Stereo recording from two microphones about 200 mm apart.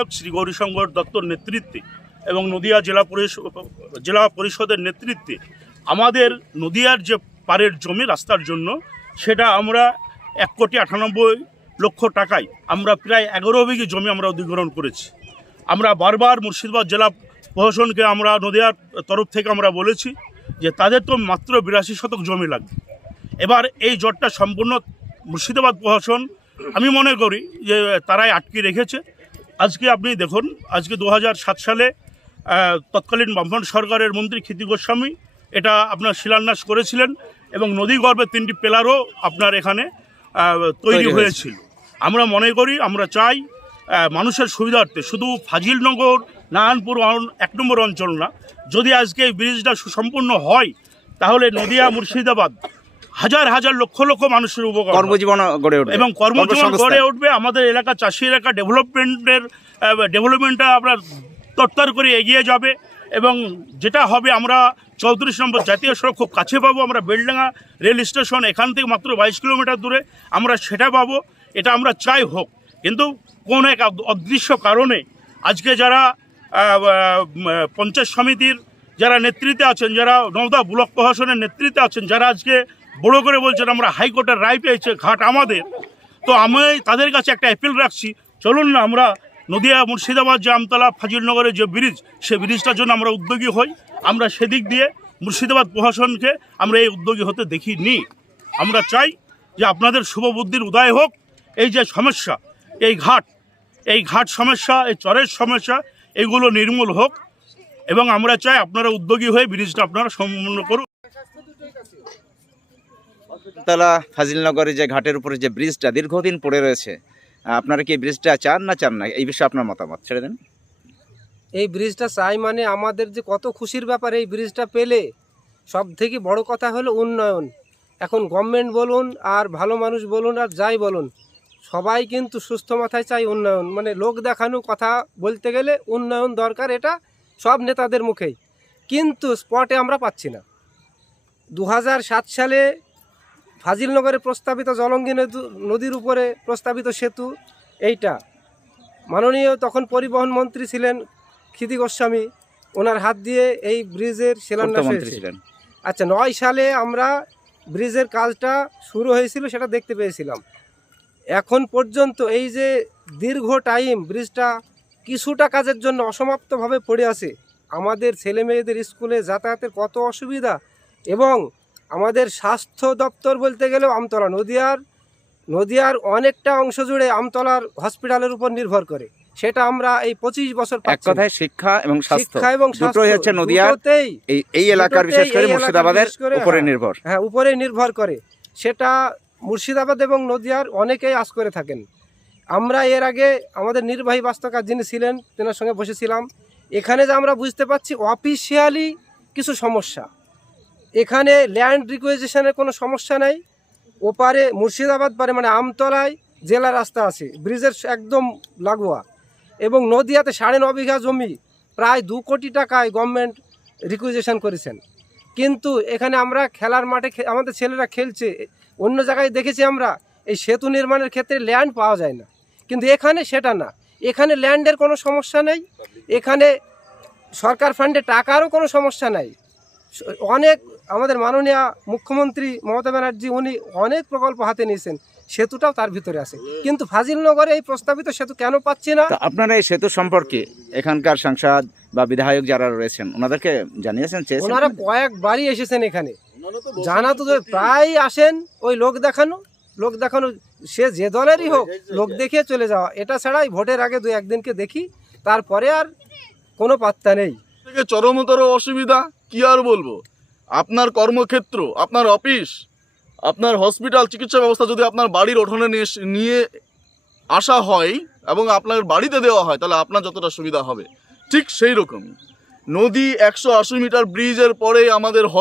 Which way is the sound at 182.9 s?
10° right (ahead or behind).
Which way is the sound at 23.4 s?
Centre (ahead or behind).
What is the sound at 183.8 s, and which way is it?
A man's voice, centre (ahead or behind).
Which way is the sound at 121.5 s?
Centre (ahead or behind).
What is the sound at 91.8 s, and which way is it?
Speech, centre (ahead or behind).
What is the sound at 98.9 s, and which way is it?
Speech, centre (ahead or behind).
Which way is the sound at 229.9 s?
Centre (ahead or behind).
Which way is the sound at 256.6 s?
Centre (ahead or behind).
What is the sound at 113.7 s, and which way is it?
Speech, centre (ahead or behind).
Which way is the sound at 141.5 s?
Centre (ahead or behind).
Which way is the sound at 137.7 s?
Centre (ahead or behind).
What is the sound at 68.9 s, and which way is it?
Speech, centre (ahead or behind).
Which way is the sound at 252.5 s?
Centre (ahead or behind).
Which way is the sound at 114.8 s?
Centre (ahead or behind).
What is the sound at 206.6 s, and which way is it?
Speech, centre (ahead or behind).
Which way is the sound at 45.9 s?
5° right (ahead or behind).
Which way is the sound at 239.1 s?
10° right (ahead or behind).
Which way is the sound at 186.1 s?
Centre (ahead or behind).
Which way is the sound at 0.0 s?
Centre (ahead or behind).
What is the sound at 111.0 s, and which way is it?
Speech, 55° left (ahead or behind).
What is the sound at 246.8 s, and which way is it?
Speech, centre (ahead or behind).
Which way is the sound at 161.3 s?
Centre (ahead or behind).